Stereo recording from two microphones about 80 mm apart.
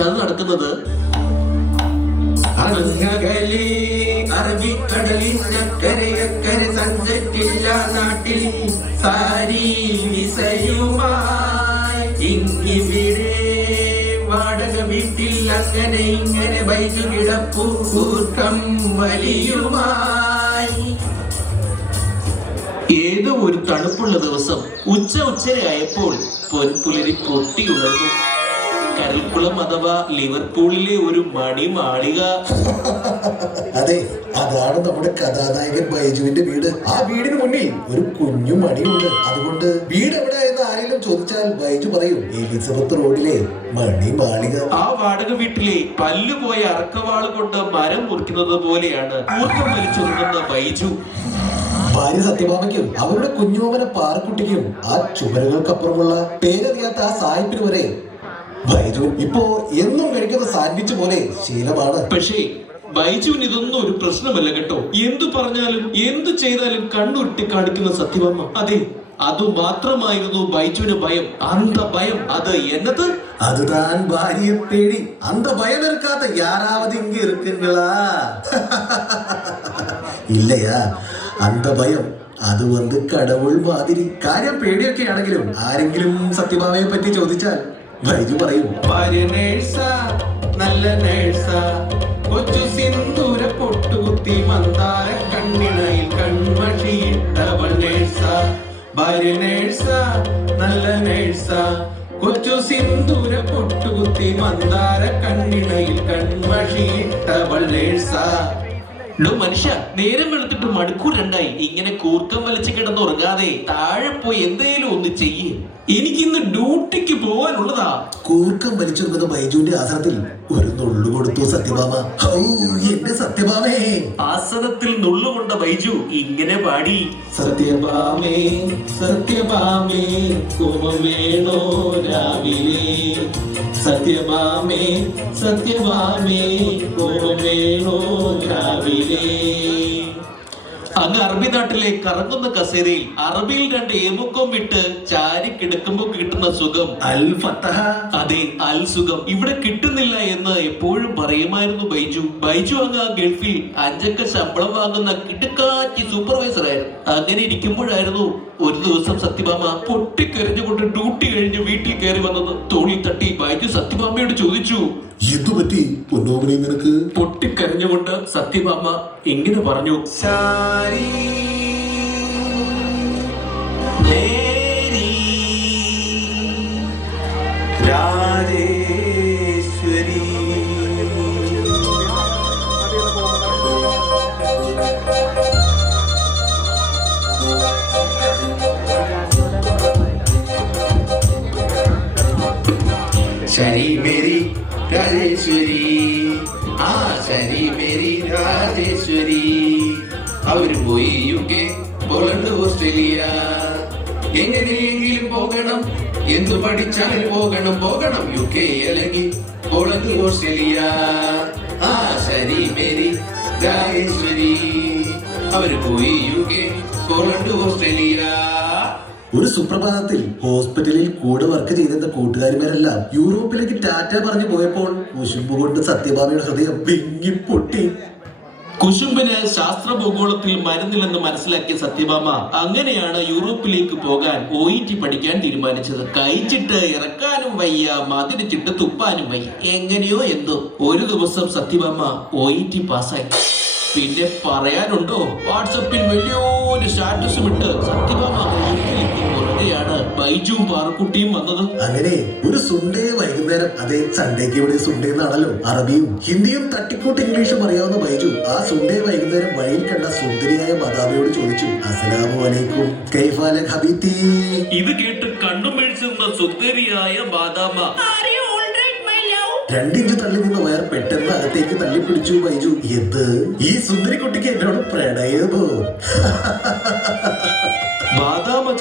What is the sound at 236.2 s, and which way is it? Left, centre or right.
A man's voice, left.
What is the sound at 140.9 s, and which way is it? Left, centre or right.
A man's voice, left.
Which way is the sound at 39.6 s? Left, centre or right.
Left.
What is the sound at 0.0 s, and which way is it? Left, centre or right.
Music, left.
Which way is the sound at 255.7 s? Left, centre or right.
Left.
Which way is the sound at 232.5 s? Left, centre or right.
Left.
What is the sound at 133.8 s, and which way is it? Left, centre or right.
A man's voice, left.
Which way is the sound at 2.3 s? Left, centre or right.
Left.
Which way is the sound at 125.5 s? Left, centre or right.
Left.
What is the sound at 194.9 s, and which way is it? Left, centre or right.
Speech, left.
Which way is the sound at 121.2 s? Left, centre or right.
Left.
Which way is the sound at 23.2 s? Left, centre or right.
Left.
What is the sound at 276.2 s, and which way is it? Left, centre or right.
Music, left.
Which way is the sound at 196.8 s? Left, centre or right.
Left.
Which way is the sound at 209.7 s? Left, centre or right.
Left.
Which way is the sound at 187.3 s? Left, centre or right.
Left.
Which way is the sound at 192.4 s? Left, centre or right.
Left.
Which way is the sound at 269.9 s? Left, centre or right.
Left.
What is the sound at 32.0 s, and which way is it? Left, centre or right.
A man's voice, left.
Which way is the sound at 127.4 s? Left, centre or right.
Left.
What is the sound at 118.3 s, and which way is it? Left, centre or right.
A man's voice, left.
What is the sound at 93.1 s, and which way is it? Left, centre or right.
Music, left.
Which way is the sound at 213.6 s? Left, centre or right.
Left.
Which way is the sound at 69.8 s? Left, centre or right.
Left.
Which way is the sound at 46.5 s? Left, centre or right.
Left.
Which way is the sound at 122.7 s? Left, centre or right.
Left.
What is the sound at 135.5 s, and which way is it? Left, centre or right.
Music, left.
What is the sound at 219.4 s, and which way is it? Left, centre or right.
A man's voice, left.